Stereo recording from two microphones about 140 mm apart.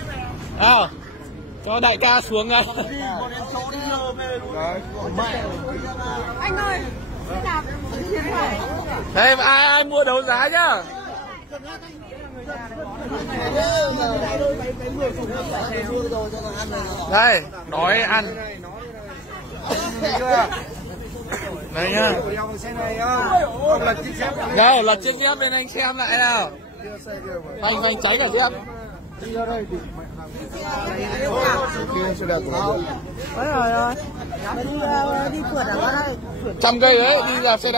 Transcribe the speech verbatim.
À, cho đại ca xuống ngay. Anh ơi, đây ai ai mua đấu giá nhá. Đây, đói ăn. Đây nhá. Đâu, lật chiếc dép lên anh xem lại nào. Anh anh cháy cả dép. Ôi trời ơi. Đi phượt ở đây. Trăm cây đấy, đi ra xe đạp.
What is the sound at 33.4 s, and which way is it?
Speech, 15° left (ahead or behind).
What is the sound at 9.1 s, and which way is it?
A man's voice, 25° left (ahead or behind).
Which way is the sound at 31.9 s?
40° left (ahead or behind).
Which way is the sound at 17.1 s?
20° left (ahead or behind).